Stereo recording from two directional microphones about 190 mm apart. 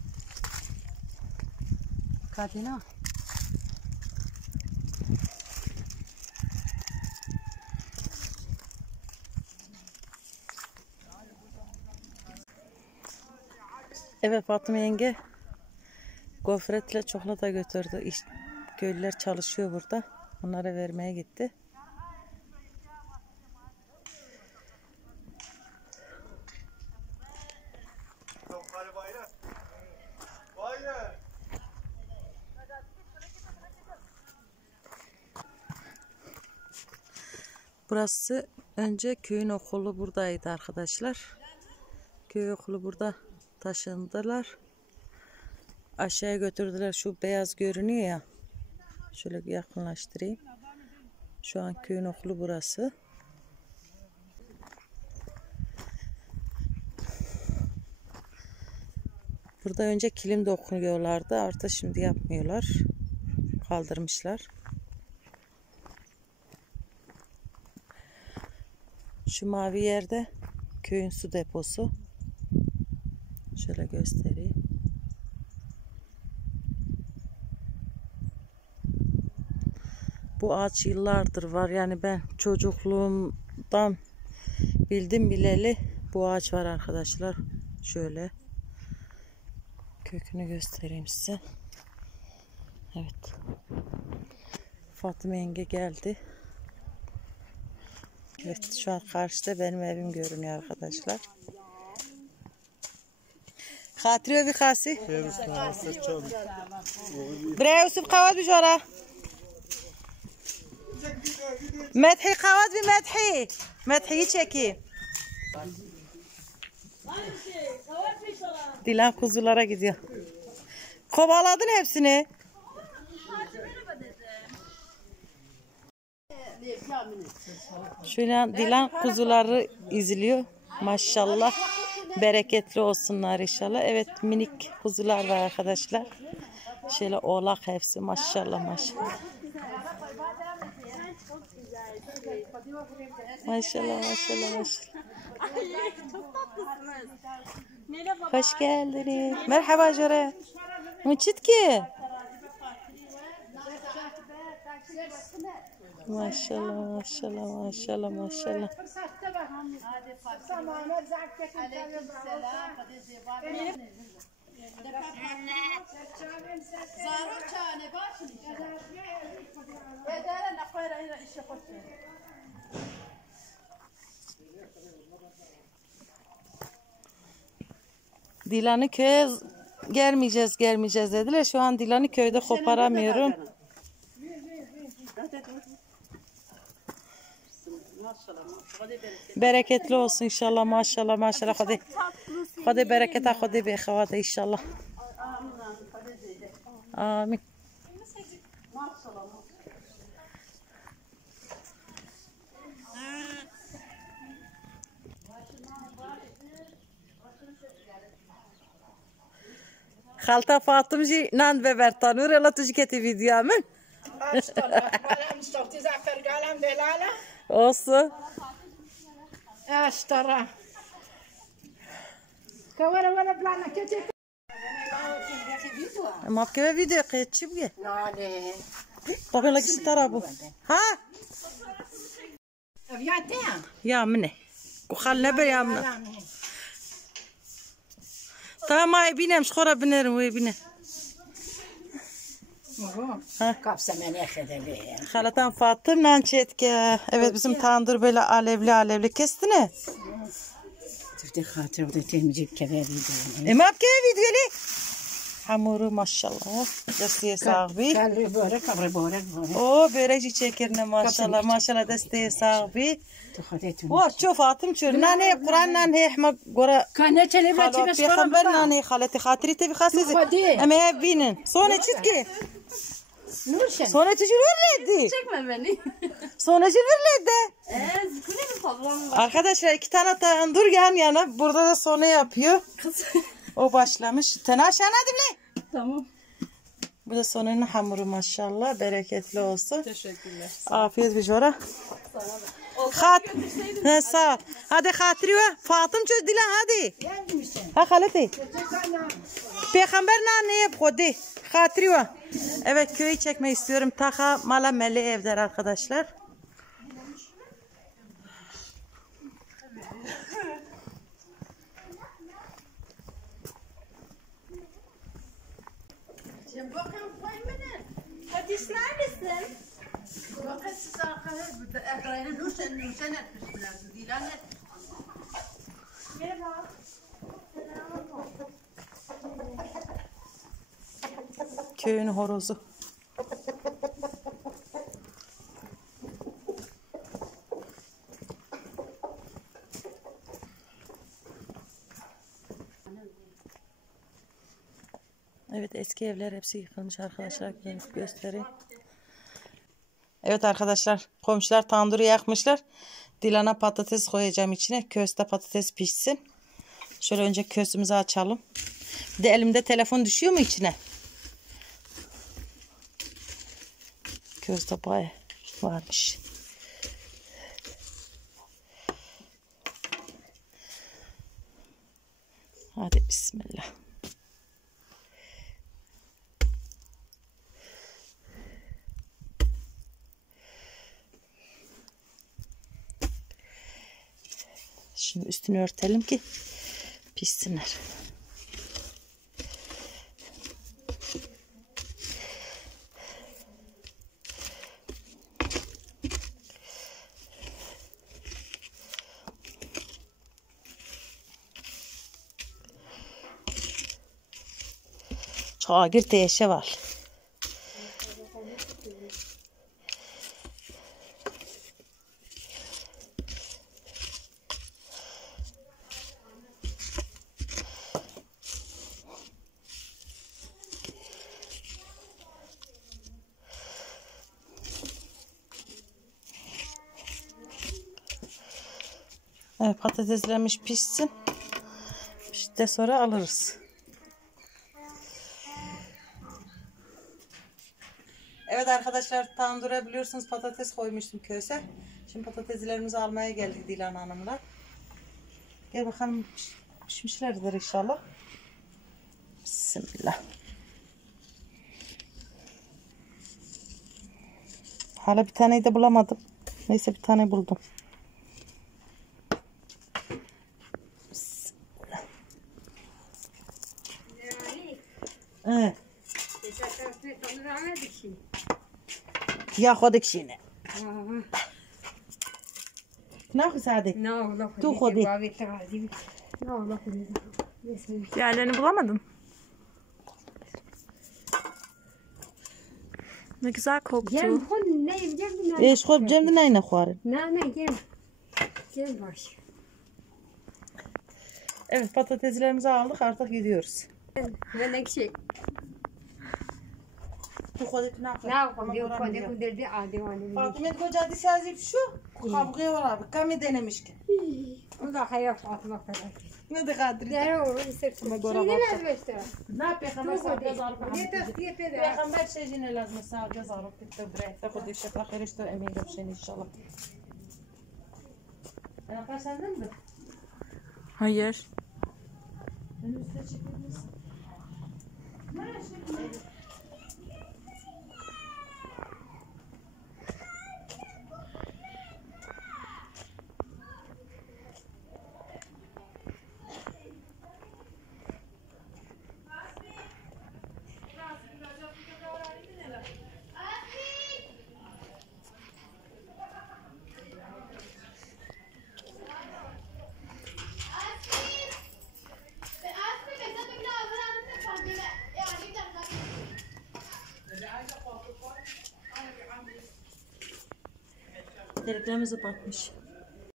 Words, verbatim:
खाते ना Evet, Fatıma yenge gofretle çikolata götürdü. İş, köylüler çalışıyor burada. Onlara vermeye gitti. Burası önce köyün okulu buradaydı arkadaşlar. Köy okulu burada taşındılar. Aşağıya götürdüler. Şu beyaz görünüyor ya. Şöyle yakınlaştırayım. Şu an köyün okulu burası. Burada önce kilim dokunuyorlardı. Artık şimdi yapmıyorlar. Kaldırmışlar. Şu mavi yerde köyün su deposu. Şöyle göstereyim. Bu ağaç yıllardır var. Yani ben çocukluğumdan bildim bileli bu ağaç var arkadaşlar. Şöyle kökünü göstereyim size. Evet. Fatıma yenge geldi. Evet, şu an karşıda benim evim görünüyor arkadaşlar. Hatırıyor bir kasi. Buraya Yusuf kavat bir jora. Medhi kavat bir medhi. Medhi'yi çekeyim. Dilan kuzulara gidiyor. Kovaladın hepsini. Şöyle Dilan kuzuları izliyor. Maşallah. Bereketli olsunlar inşallah. Evet, minik kuzular var arkadaşlar. Şöyle oğlak hepsi. Maşallah maşallah. Maşallah maşallah maşallah. Hoş geldiniz. Merhaba Jore. Muçit ki. Maşallah maşallah maşallah maşallah. Dilan'ı köye gelmeyeceğiz gelmeyeceğiz dediler. Şu an Dilan'ı köyde koparamıyorum. Bereketli olsun inşallah maşallah maşallah. Hadi hadi bereket hadi be hadi inşallah. Amin. Halta Fatımcı nan beber tanır ela tujketi videomun. Olsun. Aştara. Kavara vara plana kete. Ma keve video qetçi bge. Nane. Tabii laki stara bu. Ha? Avyate ya. Ya mne. Ku khalna be ya mne. Tamam binem şora binerim ve bine. Kapsamene khedeli. Halatan Fatım nançetke. Evet bizim tandır böyle alevli alevli kesti ne? Tüfte hatır bu da temcik keveri. E map kevi diyeli. Hamuru maşallah. Desteğe sahibi. Kalbi börek, kabri börek. O börek çekirne maşallah. Maşallah desteğe sahibi. Vah çok Fatım çür. Nane Kur'an nane ahma gora. Kanne çele bacı kız Kur'an nane haleti hatırı tabi khasiz. Ama hep binin. Sonra çitki. Nurşen. Sonra çizilirdi. Çekme beni. Sonra çizilirdi. Eee zikune mi falan var? Arkadaşlar iki tane tandır yan yana. Burada da sonra yapıyor. Kız. O başlamış. Tenaş anladım ne? Tamam. Bu da sonunun hamuru maşallah. Bereketli olsun. Teşekkürler. Afiyet bir jora. خاط صار هذا خاطري فاطم شو دلا هذه ها خالتي Peygamber nane kodu خاطري وا evet köyü çekmek istiyorum Taha Malameli evler arkadaşlar. Hadi neredesin? Bakın siz arkadaşlar burada Ekra'yla Nurşen Nurşen etmişler. Dilan etmişler. Merhaba. Köyün horozu. Evet eski evler hepsi yıkılmış arkadaşlar. Göstereyim. Evet arkadaşlar komşular tandırı yakmışlar. Dilan'a patates koyacağım içine. Közde patates pişsin. Şöyle önce közümüzü açalım. Bir de elimde telefon düşüyor mu içine? Közde bayağı varmış. Hadi bismillah. Şimdi üstünü örtelim ki pişsinler. Çağır teşe var. Evet, patateslerimiz pişsin. İşte sonra alırız. Evet arkadaşlar tandıra biliyorsunuz patates koymuştum köse. Şimdi patateslerimizi almaya geldik Dilan Hanım'la. Gel bakalım pişmişlerdir inşallah. Bismillah. Hala bir taneyi de bulamadım. Neyse bir tane buldum. Evet. Ya خودك شينه ناخذ ساعدك تو خذي Yerlerini bulamadın. Ne güzel koktu. Eş خوب جمد نه نخوارن. نه نه gel. Gel baş. Evet patateslerimizi aldık artık gidiyoruz. Ne şey? تو خودت نخور. نه خودی خودی کندردی عادی وانی. فاطمه تو جدی سازی شو؟ خابقی ولا کمی دنمیش که. اون داخلی فاطمه کرد. نه دقیقاً. نه اون سرت مگورا بود. نه پیغمبر سال جزار کنه. یه تختی پیدا. پیغمبر چیزی لازم سال جزار کنه برای تا خودش تا خیرش تو امید بشین ان شاء الله. انا پسندم ده. Hayır. Ben üstte çekebilirsin. Ne şey? Telegrafımızı batmış.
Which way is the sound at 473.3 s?
35° right (ahead or behind).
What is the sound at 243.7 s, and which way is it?
Speech, 25° left (ahead or behind).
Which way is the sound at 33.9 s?
10° left (ahead or behind).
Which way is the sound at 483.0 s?
10° left (ahead or behind).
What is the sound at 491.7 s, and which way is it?
Speech, 35° right (ahead or behind).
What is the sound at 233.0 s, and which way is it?
Speech, 25° left (ahead or behind).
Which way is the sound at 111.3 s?
55° right (ahead or behind).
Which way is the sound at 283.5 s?
15° left (ahead or behind).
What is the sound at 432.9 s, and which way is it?
Speech, 20° left (ahead or behind).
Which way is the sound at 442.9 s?
15° left (ahead or behind).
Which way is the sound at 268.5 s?
20° left (ahead or behind).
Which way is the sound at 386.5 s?
Centre (ahead or behind).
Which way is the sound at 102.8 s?
25° right (ahead or behind).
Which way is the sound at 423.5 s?
5° left (ahead or behind).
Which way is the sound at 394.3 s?
Centre (ahead or behind).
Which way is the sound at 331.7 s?
Centre (ahead or behind).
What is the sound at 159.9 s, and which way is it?
A woman's voice, 45° right (ahead or behind).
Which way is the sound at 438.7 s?
10° left (ahead or behind).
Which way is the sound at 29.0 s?
5° right (ahead or behind).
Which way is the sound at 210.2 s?
10° left (ahead or behind).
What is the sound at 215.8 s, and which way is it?
A woman's voice, 35° right (ahead or behind).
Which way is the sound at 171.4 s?
Centre (ahead or behind).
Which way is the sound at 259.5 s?
10° left (ahead or behind).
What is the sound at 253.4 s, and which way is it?
Speech, 5° left (ahead or behind).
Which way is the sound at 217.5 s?
10° left (ahead or behind).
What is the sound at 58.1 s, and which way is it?
Horse, centre (ahead or behind).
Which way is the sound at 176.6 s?
10° left (ahead or behind).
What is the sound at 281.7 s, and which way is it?
Speech, 10° left (ahead or behind).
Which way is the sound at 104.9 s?
60° left (ahead or behind).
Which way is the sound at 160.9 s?
25° right (ahead or behind).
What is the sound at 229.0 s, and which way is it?
Speech, 20° left (ahead or behind).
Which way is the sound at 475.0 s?
60° left (ahead or behind).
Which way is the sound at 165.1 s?
40° right (ahead or behind).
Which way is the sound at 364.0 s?
5° left (ahead or behind).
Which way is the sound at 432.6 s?
10° left (ahead or behind).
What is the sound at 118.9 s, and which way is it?
A man's voice, 10° left (ahead or behind).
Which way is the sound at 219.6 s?
35° right (ahead or behind).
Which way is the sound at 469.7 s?
5° right (ahead or behind).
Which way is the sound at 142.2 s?
5° left (ahead or behind).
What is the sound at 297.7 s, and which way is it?
Speech, 10° right (ahead or behind).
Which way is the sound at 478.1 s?
10° left (ahead or behind).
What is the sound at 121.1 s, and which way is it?
A man's voice, 10° left (ahead or behind).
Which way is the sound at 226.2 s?
15° left (ahead or behind).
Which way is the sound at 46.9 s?
Centre (ahead or behind).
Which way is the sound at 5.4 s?
65° left (ahead or behind).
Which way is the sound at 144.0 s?
55° left (ahead or behind).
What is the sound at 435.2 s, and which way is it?
Music, 20° left (ahead or behind).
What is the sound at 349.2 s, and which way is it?
Sniff, 5° left (ahead or behind).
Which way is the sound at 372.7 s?
Centre (ahead or behind).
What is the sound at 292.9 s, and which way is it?
Speech, centre (ahead or behind).